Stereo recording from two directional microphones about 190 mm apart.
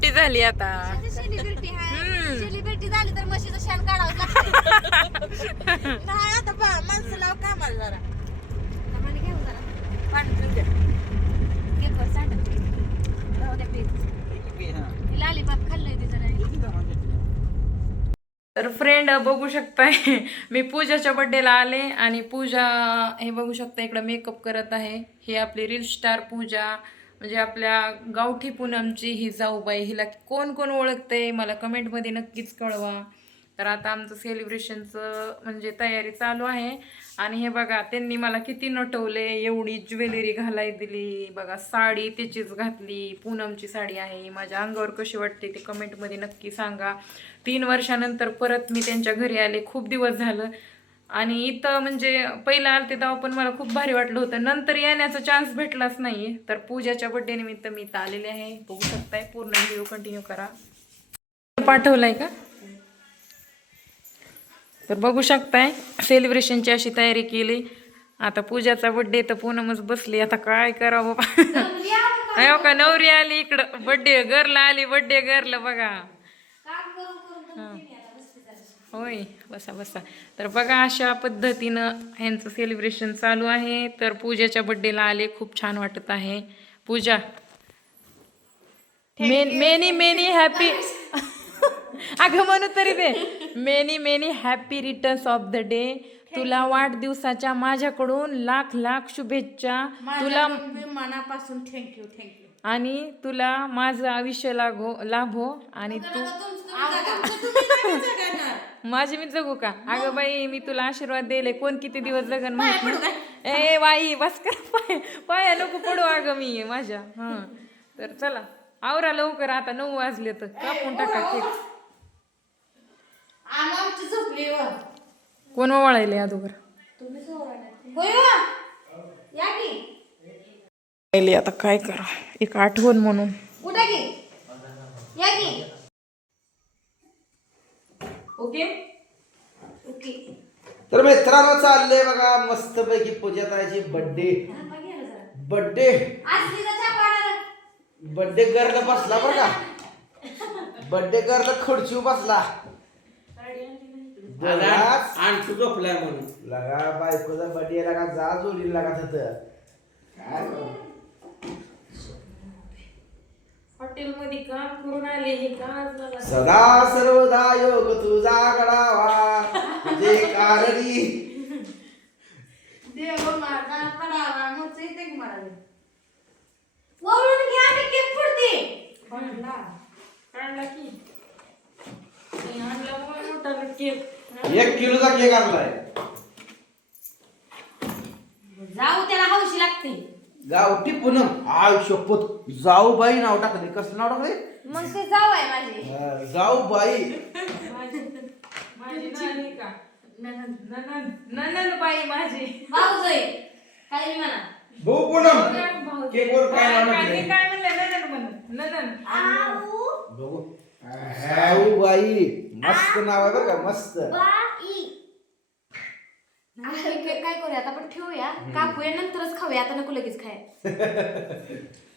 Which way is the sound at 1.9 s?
10° right (ahead or behind).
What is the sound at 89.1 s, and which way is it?
A woman's voice, centre (ahead or behind).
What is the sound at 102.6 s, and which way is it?
A woman's voice, 5° left (ahead or behind).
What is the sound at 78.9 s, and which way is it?
A woman's voice, centre (ahead or behind).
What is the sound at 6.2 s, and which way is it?
Speech, 60° left (ahead or behind).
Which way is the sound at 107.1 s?
15° left (ahead or behind).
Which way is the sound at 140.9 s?
35° left (ahead or behind).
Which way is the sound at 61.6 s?
15° right (ahead or behind).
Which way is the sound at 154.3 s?
45° left (ahead or behind).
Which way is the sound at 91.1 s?
15° left (ahead or behind).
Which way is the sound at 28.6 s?
35° right (ahead or behind).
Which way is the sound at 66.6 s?
Centre (ahead or behind).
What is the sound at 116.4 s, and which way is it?
A woman's voice, 5° right (ahead or behind).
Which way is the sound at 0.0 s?
15° right (ahead or behind).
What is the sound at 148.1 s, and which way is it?
A man's voice, 35° left (ahead or behind).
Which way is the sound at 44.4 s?
10° right (ahead or behind).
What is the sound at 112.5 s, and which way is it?
Speech, 10° right (ahead or behind).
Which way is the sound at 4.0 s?
15° right (ahead or behind).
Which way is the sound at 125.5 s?
Centre (ahead or behind).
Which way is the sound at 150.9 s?
25° left (ahead or behind).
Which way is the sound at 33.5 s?
20° right (ahead or behind).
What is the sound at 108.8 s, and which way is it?
A woman's voice, centre (ahead or behind).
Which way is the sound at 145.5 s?
30° left (ahead or behind).